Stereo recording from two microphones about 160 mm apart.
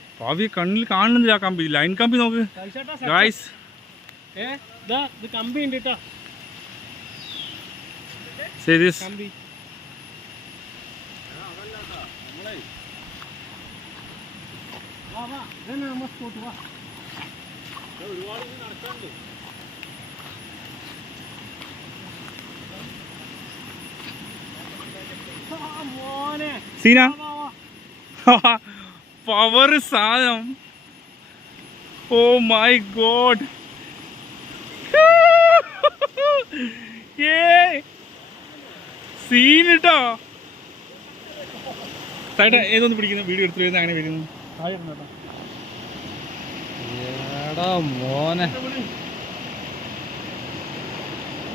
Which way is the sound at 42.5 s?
80° right.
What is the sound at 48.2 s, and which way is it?
Speech, centre (ahead or behind).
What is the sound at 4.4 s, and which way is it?
Speech, 90° right.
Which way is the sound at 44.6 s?
30° right (ahead or behind).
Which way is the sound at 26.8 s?
15° right (ahead or behind).